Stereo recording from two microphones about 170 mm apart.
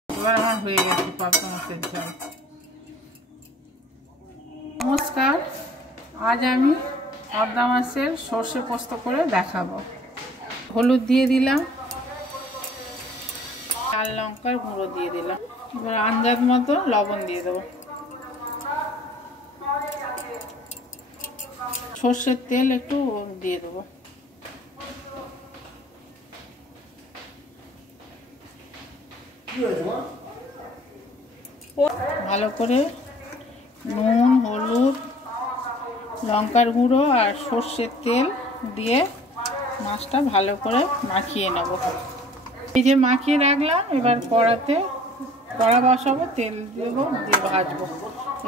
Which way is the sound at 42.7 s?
40° right (ahead or behind).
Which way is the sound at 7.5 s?
5° right (ahead or behind).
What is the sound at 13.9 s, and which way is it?
Speech, 40° left (ahead or behind).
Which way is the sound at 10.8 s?
5° left (ahead or behind).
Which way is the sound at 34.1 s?
45° left (ahead or behind).